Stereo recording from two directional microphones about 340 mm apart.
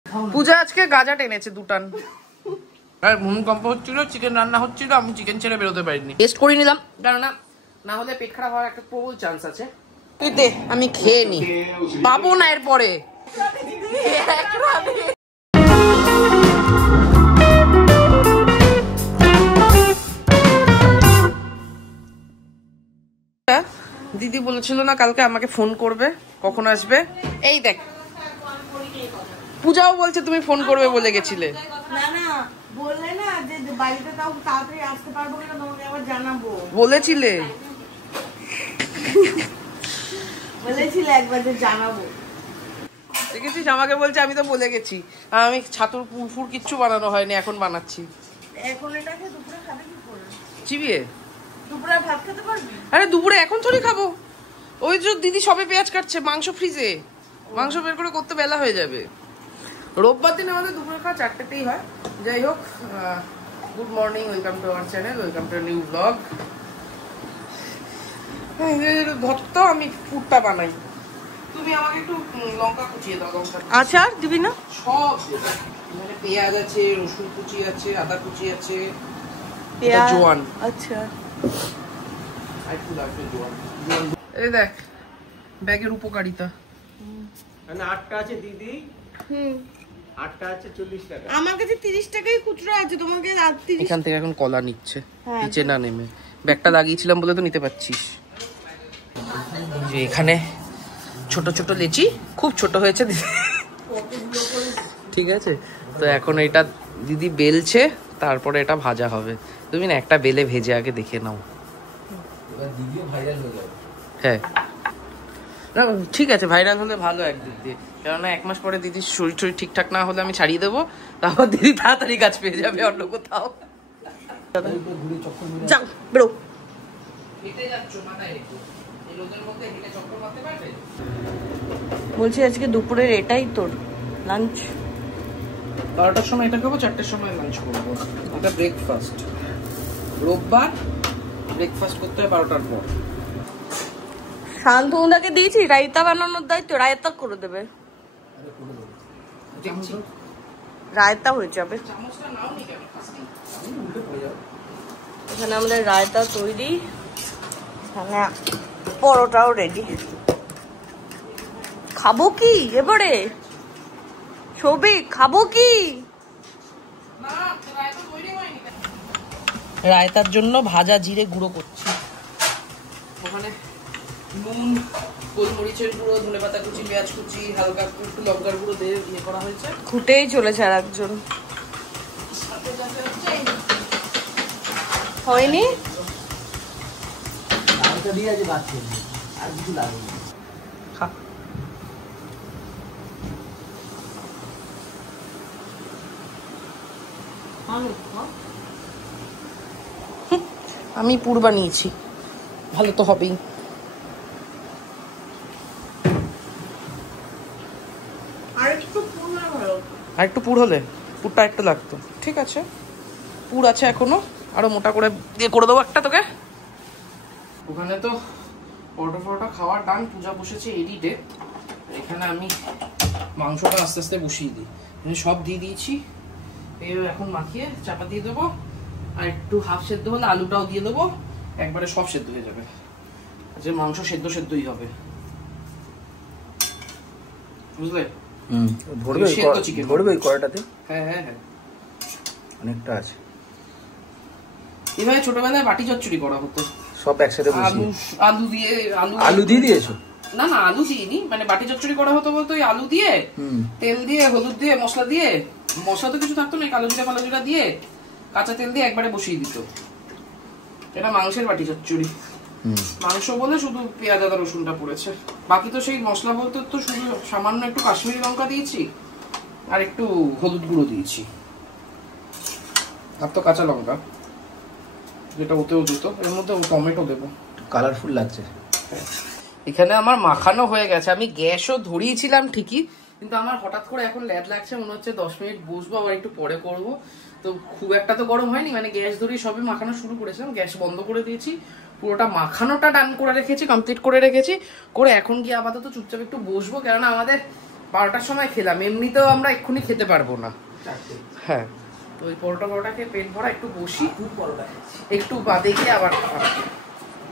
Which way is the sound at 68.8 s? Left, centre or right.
Centre.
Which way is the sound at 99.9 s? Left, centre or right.
Centre.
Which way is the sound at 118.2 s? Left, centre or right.
Centre.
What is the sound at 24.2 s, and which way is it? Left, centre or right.
A woman's voice, centre.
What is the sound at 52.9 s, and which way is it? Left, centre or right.
A woman's voice, centre.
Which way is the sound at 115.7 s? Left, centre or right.
Centre.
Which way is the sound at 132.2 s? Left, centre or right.
Centre.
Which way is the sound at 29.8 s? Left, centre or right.
Centre.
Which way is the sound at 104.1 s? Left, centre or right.
Centre.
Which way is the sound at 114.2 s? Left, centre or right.
Centre.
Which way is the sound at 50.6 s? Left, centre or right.
Centre.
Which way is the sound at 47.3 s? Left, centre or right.
Centre.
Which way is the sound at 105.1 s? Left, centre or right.
Centre.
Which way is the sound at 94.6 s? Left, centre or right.
Centre.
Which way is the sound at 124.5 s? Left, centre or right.
Centre.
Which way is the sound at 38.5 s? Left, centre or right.
Centre.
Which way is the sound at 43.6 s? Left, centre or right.
Centre.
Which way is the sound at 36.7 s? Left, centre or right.
Centre.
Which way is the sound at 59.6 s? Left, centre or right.
Centre.